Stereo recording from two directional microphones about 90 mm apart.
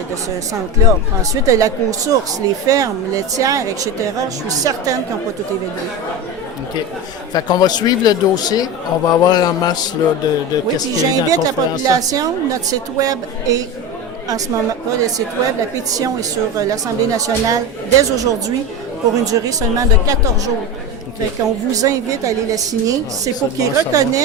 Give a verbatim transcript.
De ce centre-là. Ensuite, la co-source, les fermes, laitières, et cetera, je suis certaine qu'ils n'ont pas tout évalué. OK. Fait qu'on va suivre le dossier. On va avoir en masse là, de, de oui, puis j'invite la population. Notre site web est, en ce moment, pas le site web, la pétition est sur l'Assemblée nationale dès aujourd'hui pour une durée seulement de quatorze jours. Okay. Fait qu'on vous invite à aller la signer. Ah, c'est pour qu'ils reconnaissent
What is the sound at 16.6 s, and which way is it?
A woman's voice, 40° right (ahead or behind).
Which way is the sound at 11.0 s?
45° right (ahead or behind).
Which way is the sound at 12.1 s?
40° right (ahead or behind).